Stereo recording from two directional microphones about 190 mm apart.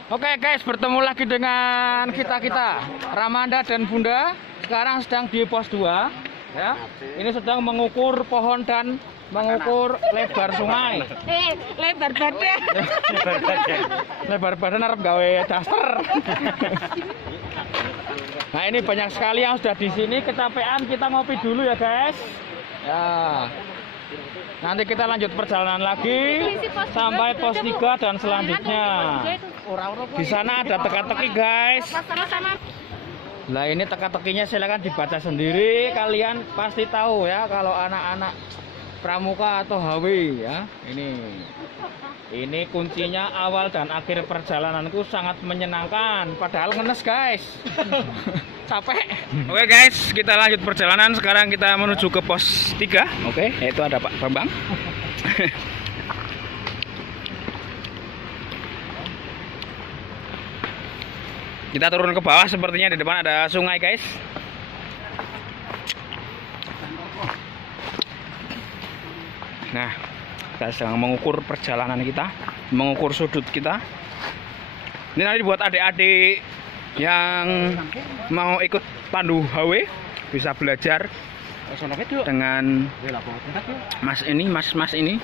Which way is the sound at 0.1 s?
Centre (ahead or behind).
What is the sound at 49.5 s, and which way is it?
A man's voice, 10° right (ahead or behind).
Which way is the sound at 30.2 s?
35° left (ahead or behind).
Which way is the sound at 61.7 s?
20° right (ahead or behind).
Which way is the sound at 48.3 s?
30° left (ahead or behind).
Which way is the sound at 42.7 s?
35° left (ahead or behind).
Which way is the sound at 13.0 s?
30° right (ahead or behind).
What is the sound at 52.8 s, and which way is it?
A man's voice, 10° right (ahead or behind).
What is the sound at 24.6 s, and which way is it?
Speech, 35° left (ahead or behind).